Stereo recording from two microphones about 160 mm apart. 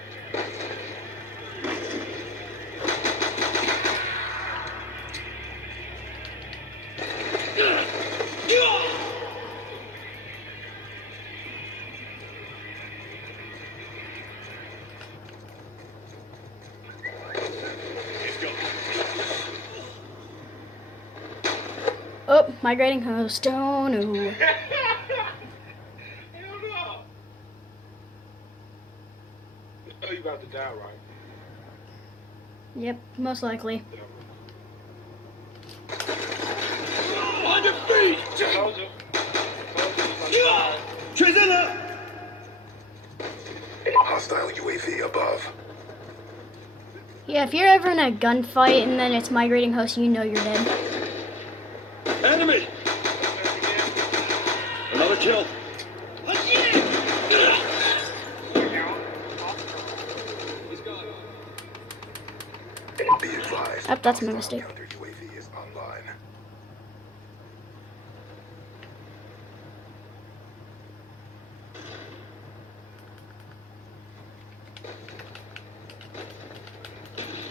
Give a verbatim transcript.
Oh, migrating host. Oh no. I don't know. Oh, you about to die, right? Yep, most likely. On your feet! Hostile U A V above. Yeah, if you're ever in a gunfight and then it's migrating host, you know you're dead. Enemy! Another kill. Be advised. Oh, that's my mistake. U A V is online.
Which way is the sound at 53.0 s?
50° left (ahead or behind).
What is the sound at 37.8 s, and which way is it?
Speech, 45° left (ahead or behind).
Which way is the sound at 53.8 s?
50° left (ahead or behind).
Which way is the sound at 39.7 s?
50° left (ahead or behind).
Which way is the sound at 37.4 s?
45° left (ahead or behind).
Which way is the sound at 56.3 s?
50° left (ahead or behind).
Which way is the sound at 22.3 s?
Centre (ahead or behind).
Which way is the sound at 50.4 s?
15° right (ahead or behind).